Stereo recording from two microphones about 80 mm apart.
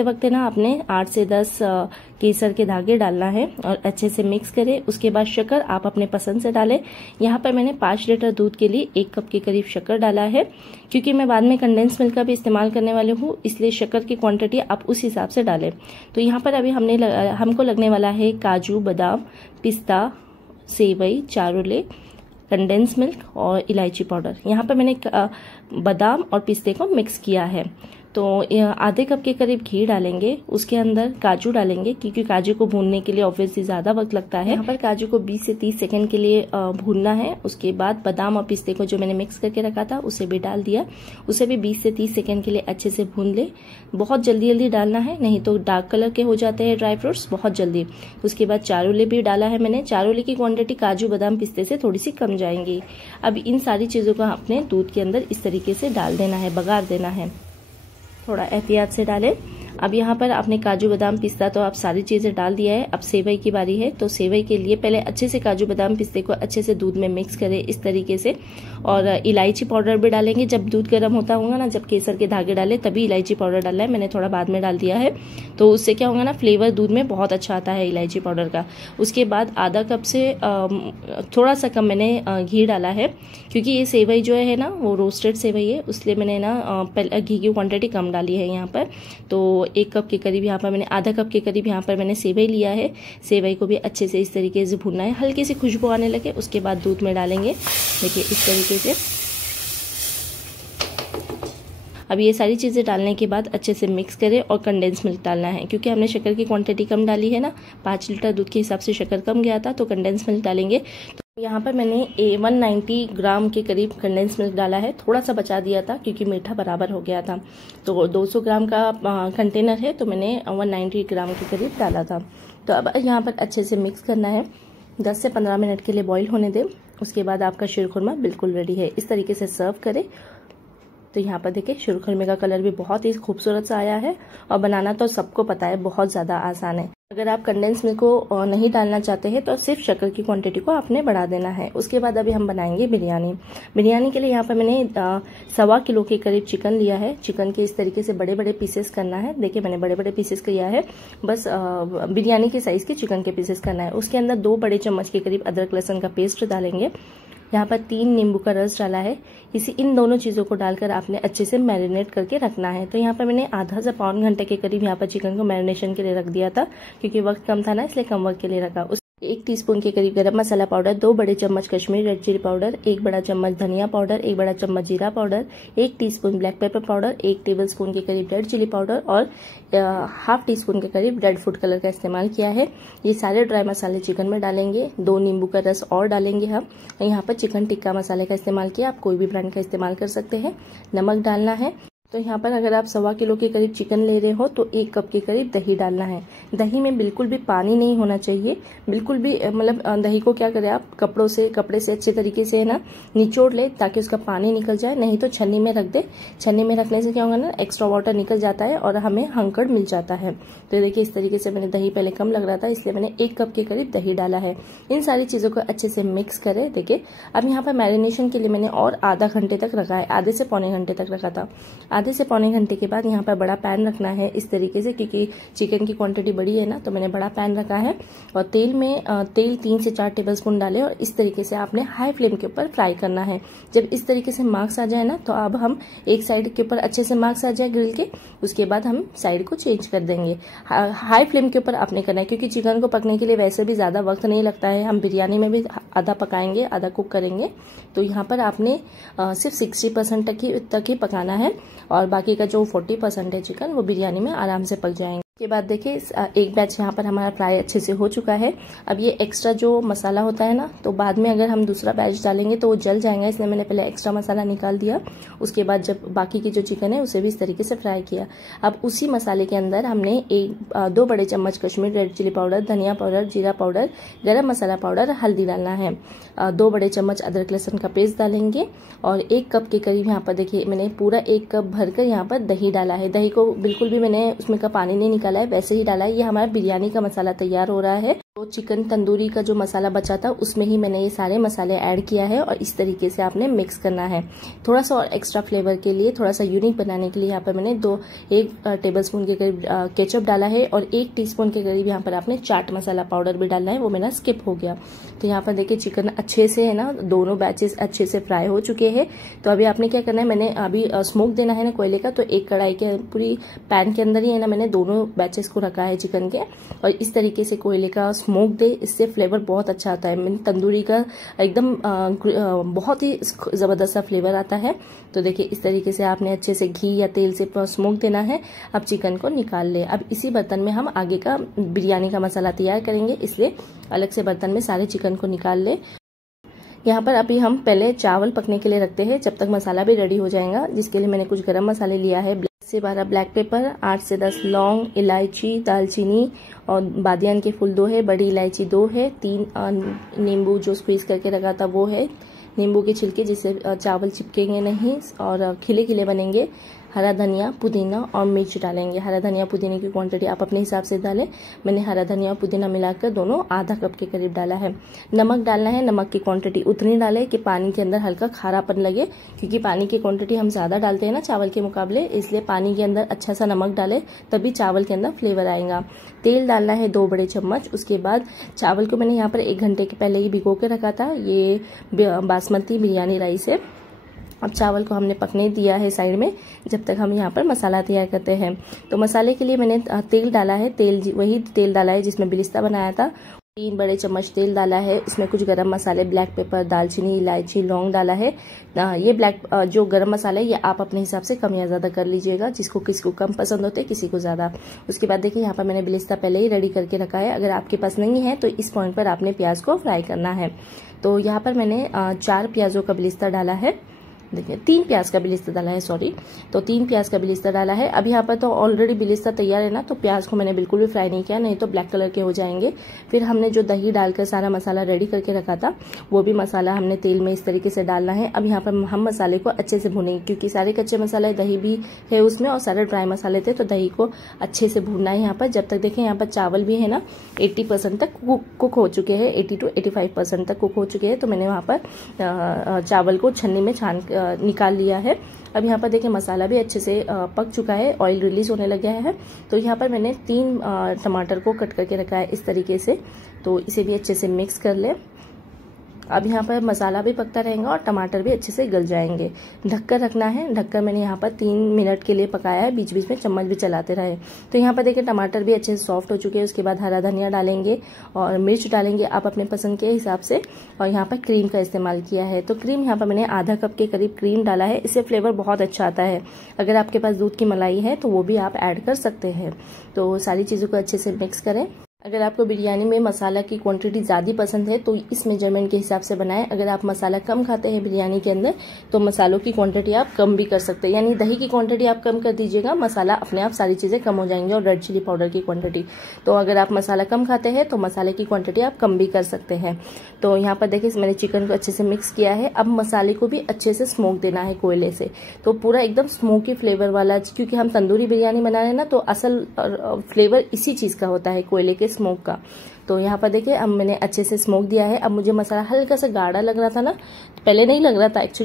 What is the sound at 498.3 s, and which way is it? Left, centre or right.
A woman's voice, left.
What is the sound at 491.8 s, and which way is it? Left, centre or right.
A woman's voice, left.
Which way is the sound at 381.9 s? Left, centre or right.
Left.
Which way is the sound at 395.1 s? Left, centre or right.
Left.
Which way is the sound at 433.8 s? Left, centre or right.
Left.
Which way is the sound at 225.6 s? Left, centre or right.
Left.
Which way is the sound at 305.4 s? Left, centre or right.
Left.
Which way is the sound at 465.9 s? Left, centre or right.
Left.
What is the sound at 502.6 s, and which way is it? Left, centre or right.
A woman's voice, left.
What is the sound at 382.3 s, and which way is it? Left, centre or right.
A woman's voice, left.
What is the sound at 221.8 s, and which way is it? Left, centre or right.
A woman's voice, left.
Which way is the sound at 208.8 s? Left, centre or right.
Left.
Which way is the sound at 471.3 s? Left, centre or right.
Left.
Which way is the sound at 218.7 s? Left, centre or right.
Left.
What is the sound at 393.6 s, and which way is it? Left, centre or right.
A woman's voice, left.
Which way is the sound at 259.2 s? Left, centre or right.
Left.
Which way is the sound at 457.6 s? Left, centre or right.
Left.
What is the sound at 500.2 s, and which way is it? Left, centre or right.
A woman's voice, left.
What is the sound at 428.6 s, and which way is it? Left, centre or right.
A woman's voice, left.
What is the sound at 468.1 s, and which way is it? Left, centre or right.
A woman's voice, left.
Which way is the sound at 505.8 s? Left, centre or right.
Left.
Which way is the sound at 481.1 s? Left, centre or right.
Left.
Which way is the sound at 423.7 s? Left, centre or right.
Left.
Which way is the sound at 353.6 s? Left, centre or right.
Left.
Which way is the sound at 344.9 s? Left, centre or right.
Left.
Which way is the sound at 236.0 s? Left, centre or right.
Left.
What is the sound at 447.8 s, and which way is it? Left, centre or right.
A woman's voice, left.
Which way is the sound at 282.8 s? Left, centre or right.
Left.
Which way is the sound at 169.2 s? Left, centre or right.
Left.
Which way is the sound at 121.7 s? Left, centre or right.
Left.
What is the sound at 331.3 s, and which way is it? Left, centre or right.
A woman's voice, left.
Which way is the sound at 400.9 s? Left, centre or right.
Left.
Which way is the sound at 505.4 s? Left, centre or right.
Left.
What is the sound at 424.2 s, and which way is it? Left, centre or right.
A woman's voice, left.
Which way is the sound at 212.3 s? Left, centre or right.
Left.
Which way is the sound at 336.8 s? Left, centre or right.
Left.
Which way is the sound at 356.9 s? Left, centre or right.
Left.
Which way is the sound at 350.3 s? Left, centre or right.
Left.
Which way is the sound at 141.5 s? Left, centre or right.
Left.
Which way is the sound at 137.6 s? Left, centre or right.
Left.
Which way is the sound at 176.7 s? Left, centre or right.
Centre.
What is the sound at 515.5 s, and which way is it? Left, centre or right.
A woman's voice, left.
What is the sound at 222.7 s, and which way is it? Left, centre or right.
Speech, left.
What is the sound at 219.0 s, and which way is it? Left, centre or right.
A woman's voice, left.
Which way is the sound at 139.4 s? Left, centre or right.
Left.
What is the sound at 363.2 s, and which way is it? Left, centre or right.
Speech, left.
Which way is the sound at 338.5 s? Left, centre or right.
Left.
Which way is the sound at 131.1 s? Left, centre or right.
Left.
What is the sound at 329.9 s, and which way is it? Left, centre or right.
A woman's voice, left.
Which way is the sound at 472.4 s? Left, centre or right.
Left.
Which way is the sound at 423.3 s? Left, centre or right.
Left.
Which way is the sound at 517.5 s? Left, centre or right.
Left.